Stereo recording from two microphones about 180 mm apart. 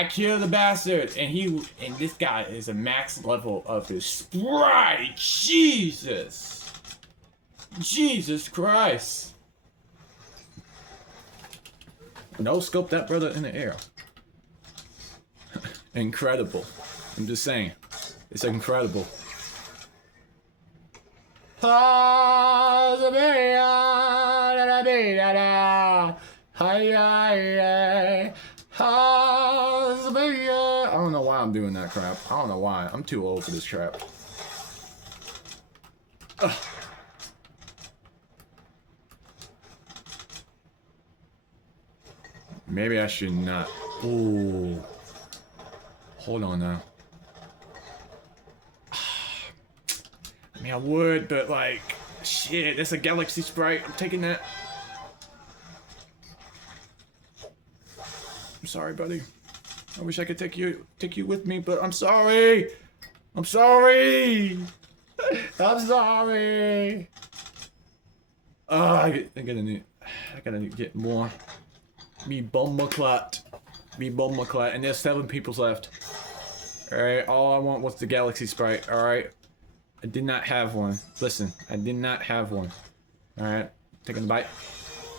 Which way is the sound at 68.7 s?
70° right (ahead or behind).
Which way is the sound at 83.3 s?
80° right.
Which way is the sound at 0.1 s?
35° right (ahead or behind).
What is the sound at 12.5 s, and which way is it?
Speech, 80° right.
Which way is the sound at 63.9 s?
65° right (ahead or behind).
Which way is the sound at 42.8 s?
70° right (ahead or behind).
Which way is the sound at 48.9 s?
65° right (ahead or behind).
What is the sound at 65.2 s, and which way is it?
Speech, 70° right (ahead or behind).